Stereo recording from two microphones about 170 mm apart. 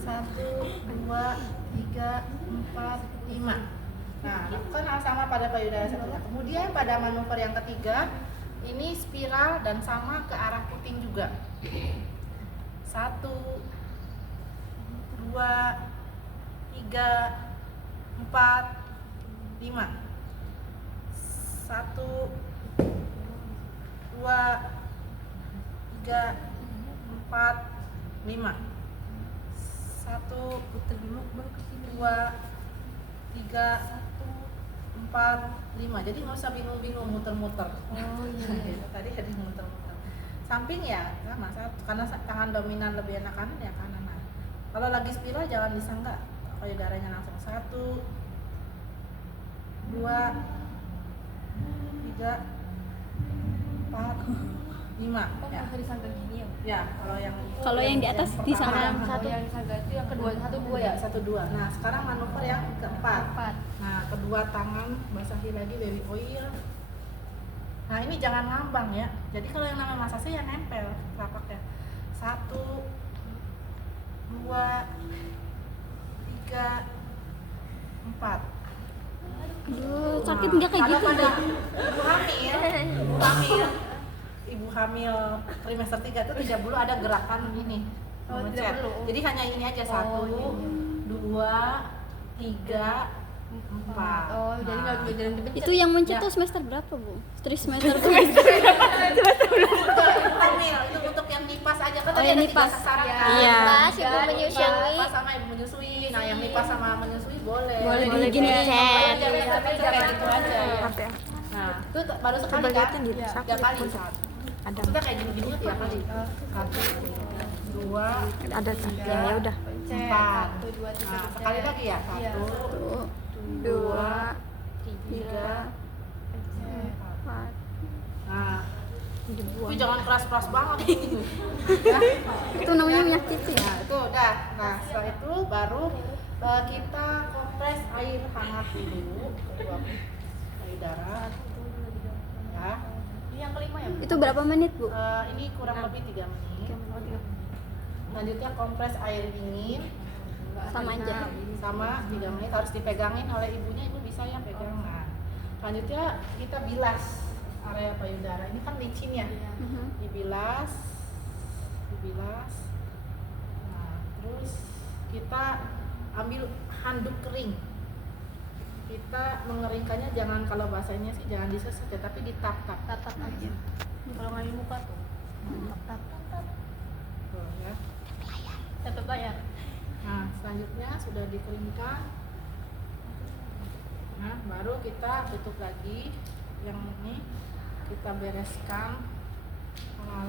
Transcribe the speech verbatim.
Satu, dua, tiga, empat, lima. Nah, lakukan hal sama pada payudara satunya. Kemudian pada manuver yang ketiga, ini spiral dan sama ke arah puting juga. Satu, dua, tiga, empat, lima. Satu, dua, tiga, empat, lima. Satu, dua, tiga, empat, lima. Jadi nggak usah bingung-bingung muter-muter. Oh iya. Tadi ada muter-muter. Samping ya sama, karena tangan dominan lebih enak kanan ya kanan. Nah, kalau lagi spiral jangan disangka payudaranya langsung. Satu, dua, tiga, empat, lima. Oh, ya. Harus disangka gini ya? Ya, kalau yang kalau yang, yang di atas di sana satu yang disangka itu yang kedua satu dua ya satu dua. Nah sekarang manuver yang keempat. Empat. Nah kedua tangan basahi lagi baby oil. Nah ini jangan ngambang ya. Jadi kalau yang namanya masase ya nempel telapaknya. Satu, dua, tiga, empat. Aduh, sakit nggak kayak gitu? Kalau pada ibu hamil, ibu hamil, ibu hamil trimester tiga itu tidak perlu ada gerakan ini. Oh, tidak perlu. Jadi hanya ini aja, satu, oh, iya. dua, tiga, empat. Oh, nah. Jadi nggak jalan dipencet. Itu yang mencet ya. Tuh semester berapa, Bu? Semester semester berapa? Semester berapa? Hamil itu untuk yang nipas aja kan, oh, tadi ada tiga sasaran ya. Kan? Iya. Pas ibu menyusui. Nipas sama ibu menyusui. Nah, yang nipas sama menyusui boleh. Boleh, boleh gini cek. Tapi kayak gitu aja. Ya. Nah, itu baru sekali kan? Tiga kali. Ada. Maksudnya kayak gini-gini tiga kali. Satu, dua, ada tiga, ya udah. Empat. Nah, sekali lagi ya. Satu, dua, tiga, empat. Nah, tapi jangan keras-keras banget. Ya. Itu namanya menyakiti. Nah, itu udah. Nah, setelah itu baru uh, kita kompres air hangat dulu ke payudara. Ya. Ini yang kelima ya, Bu? Itu berapa menit, Bu? Uh, ini kurang nah. lebih tiga menit. Selanjutnya kompres air dingin. Sama aja. Sama tiga menit, harus dipegangin oleh ibunya, ibu bisa ya pegang. Nah, selanjutnya kita bilas area payudara. Ini kan licin ya. Uh-huh. Dibilas. Dibilas. Nah, terus kita ambil handuk kering. Kita mengeringkannya jangan, kalau bahasanya sih jangan diseset ya, tapi ditap-tap. Tatap aja. Kalau ngambil muka tuh. Tap-tap. Tuh ya. Tetap layar. Nah, selanjutnya sudah dikeringkan. Nah, baru kita tutup lagi. Yang ini kita bereskan.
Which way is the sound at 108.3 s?
25° left (ahead or behind).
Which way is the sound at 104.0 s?
5° left (ahead or behind).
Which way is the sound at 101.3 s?
25° left (ahead or behind).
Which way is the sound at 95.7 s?
30° left (ahead or behind).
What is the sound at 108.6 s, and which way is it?
Speech, centre (ahead or behind).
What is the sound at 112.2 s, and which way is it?
A woman's voice, 20° left (ahead or behind).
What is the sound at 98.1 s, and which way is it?
Speech, 5° left (ahead or behind).